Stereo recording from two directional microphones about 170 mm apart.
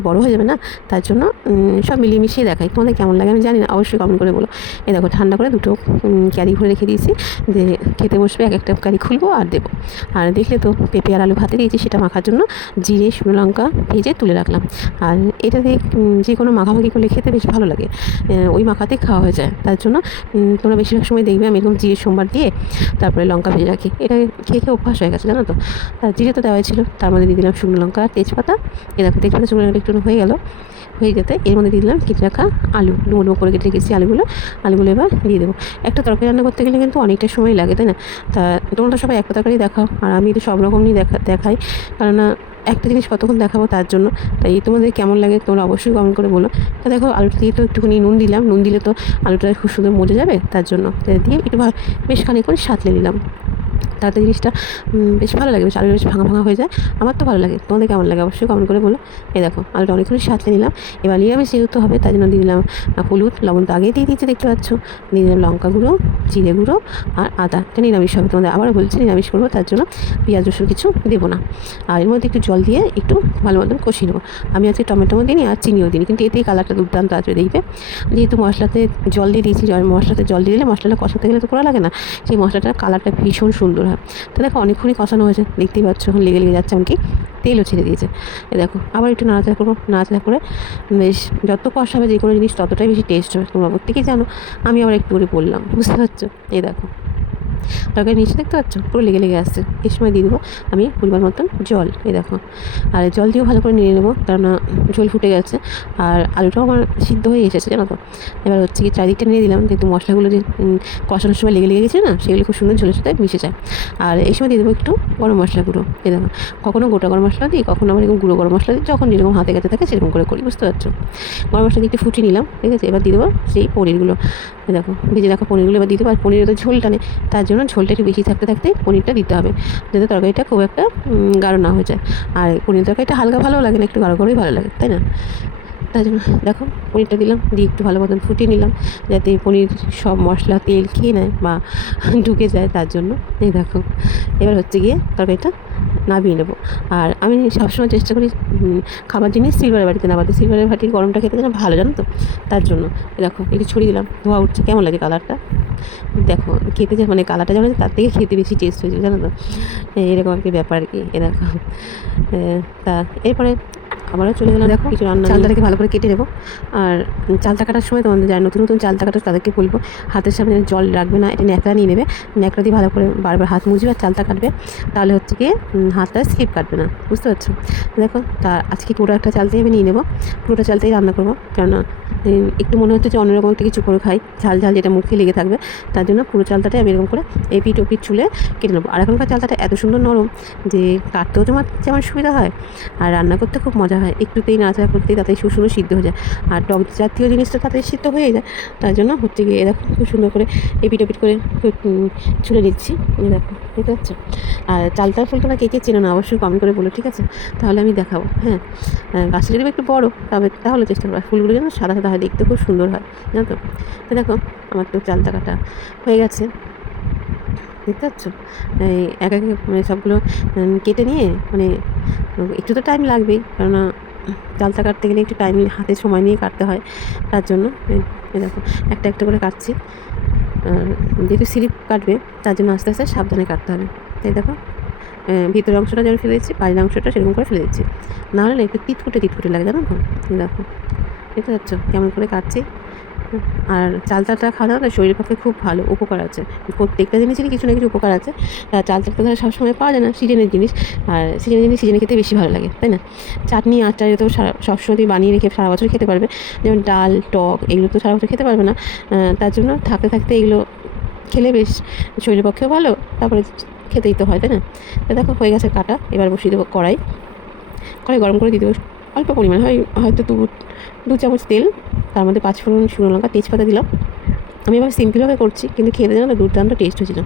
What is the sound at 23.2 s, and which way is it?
A woman's voice, 65° left (ahead or behind).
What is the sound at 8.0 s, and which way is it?
Speech, 60° left (ahead or behind).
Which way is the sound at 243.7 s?
50° left (ahead or behind).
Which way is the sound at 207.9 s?
45° left (ahead or behind).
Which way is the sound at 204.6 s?
40° left (ahead or behind).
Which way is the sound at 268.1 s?
50° left (ahead or behind).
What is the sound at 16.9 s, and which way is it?
Speech, 55° left (ahead or behind).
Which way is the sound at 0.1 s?
80° left.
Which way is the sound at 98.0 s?
55° left (ahead or behind).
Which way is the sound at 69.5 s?
60° left (ahead or behind).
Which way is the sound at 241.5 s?
50° left (ahead or behind).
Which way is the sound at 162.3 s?
45° left (ahead or behind).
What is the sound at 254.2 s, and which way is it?
Speech, 55° left (ahead or behind).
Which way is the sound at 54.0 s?
50° left (ahead or behind).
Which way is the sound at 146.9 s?
55° left (ahead or behind).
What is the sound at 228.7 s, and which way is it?
Speech, 45° left (ahead or behind).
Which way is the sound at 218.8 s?
45° left (ahead or behind).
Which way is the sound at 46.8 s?
60° left (ahead or behind).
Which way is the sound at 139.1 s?
50° left (ahead or behind).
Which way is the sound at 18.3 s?
65° left (ahead or behind).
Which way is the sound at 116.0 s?
55° left (ahead or behind).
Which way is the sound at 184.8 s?
50° left (ahead or behind).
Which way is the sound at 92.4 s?
55° left (ahead or behind).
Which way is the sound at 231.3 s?
50° left (ahead or behind).